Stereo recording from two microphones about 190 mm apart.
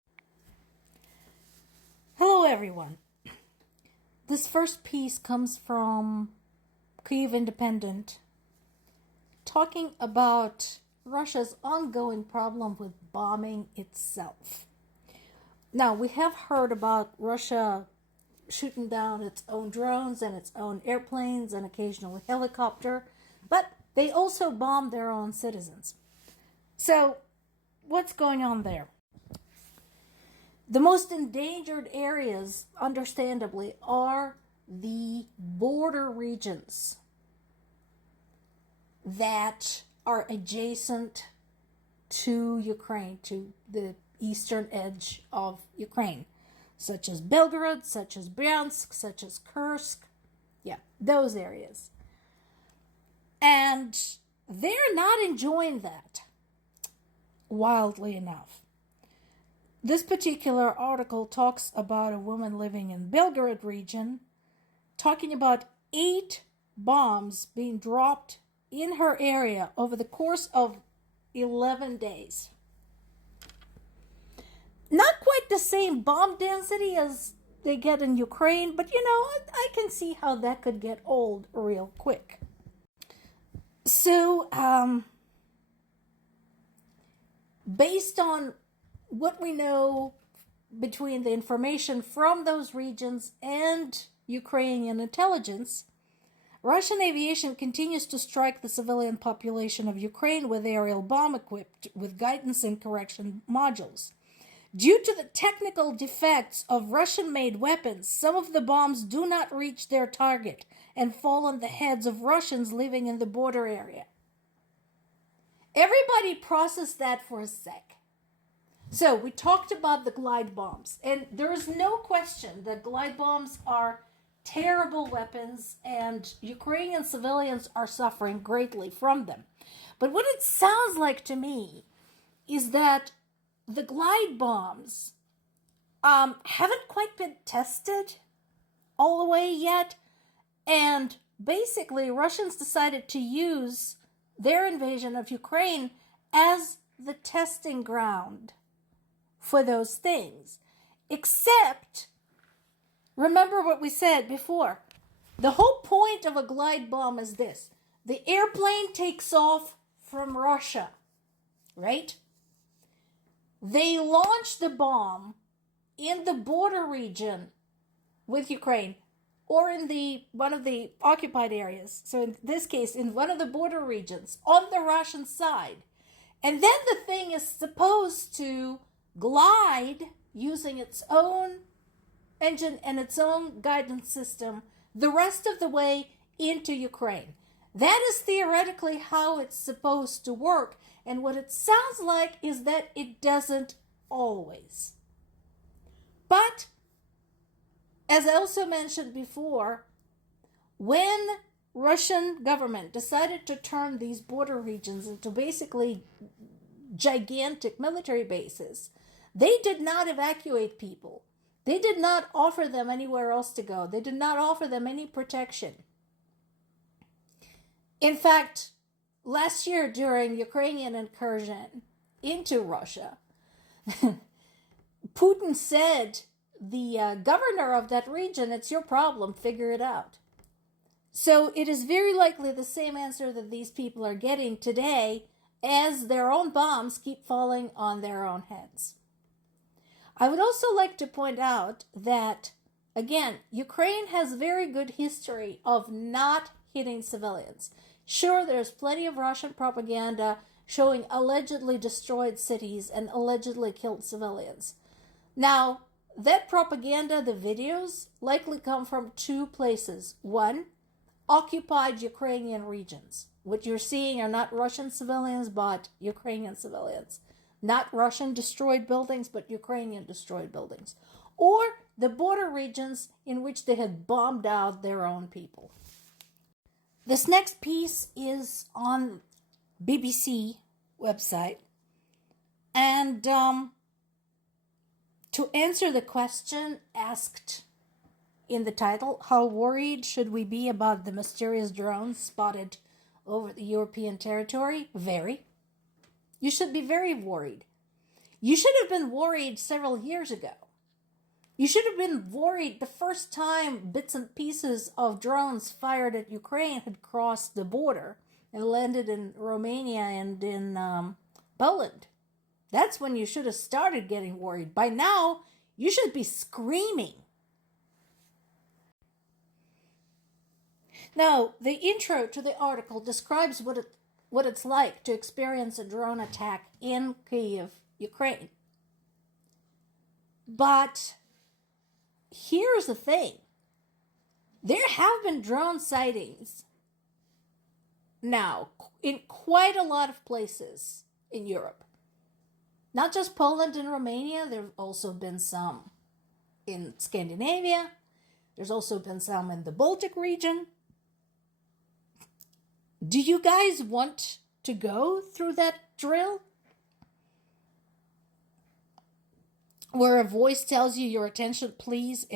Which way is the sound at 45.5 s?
25° right (ahead or behind).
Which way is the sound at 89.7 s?
20° right (ahead or behind).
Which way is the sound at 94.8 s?
20° right (ahead or behind).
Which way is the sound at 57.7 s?
25° right (ahead or behind).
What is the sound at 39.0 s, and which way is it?
Speech, 25° right (ahead or behind).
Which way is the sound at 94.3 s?
40° right (ahead or behind).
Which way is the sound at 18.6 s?
20° right (ahead or behind).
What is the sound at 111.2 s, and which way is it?
Speech, 25° right (ahead or behind).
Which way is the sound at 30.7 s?
20° right (ahead or behind).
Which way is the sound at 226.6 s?
25° right (ahead or behind).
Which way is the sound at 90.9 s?
20° right (ahead or behind).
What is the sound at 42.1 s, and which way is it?
A woman's voice, 15° right (ahead or behind).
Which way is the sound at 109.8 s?
50° right (ahead or behind).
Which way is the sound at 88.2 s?
20° right (ahead or behind).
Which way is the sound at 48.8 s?
15° right (ahead or behind).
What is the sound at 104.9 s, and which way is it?
Speech, 25° right (ahead or behind).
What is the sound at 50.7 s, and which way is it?
A woman's voice, 10° right (ahead or behind).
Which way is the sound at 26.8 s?
45° right (ahead or behind).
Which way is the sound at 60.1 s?
25° right (ahead or behind).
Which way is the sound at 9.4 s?
25° right (ahead or behind).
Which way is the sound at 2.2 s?
45° right (ahead or behind).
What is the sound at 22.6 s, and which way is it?
A woman's voice, 20° right (ahead or behind).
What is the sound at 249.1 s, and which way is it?
Speech, 20° right (ahead or behind).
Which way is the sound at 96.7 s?
25° right (ahead or behind).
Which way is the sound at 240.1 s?
20° right (ahead or behind).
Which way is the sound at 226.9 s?
20° right (ahead or behind).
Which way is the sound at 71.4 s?
25° right (ahead or behind).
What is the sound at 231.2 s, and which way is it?
Speech, 25° right (ahead or behind).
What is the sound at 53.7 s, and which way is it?
Speech, 25° right (ahead or behind).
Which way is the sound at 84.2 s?
25° right (ahead or behind).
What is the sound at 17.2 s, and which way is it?
Speech, 30° right (ahead or behind).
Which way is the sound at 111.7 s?
45° right (ahead or behind).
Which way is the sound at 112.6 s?
25° right (ahead or behind).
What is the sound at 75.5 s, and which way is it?
A woman's voice, 10° right (ahead or behind).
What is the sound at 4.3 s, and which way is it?
Speech, 25° right (ahead or behind).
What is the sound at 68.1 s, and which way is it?
A woman's voice, 25° right (ahead or behind).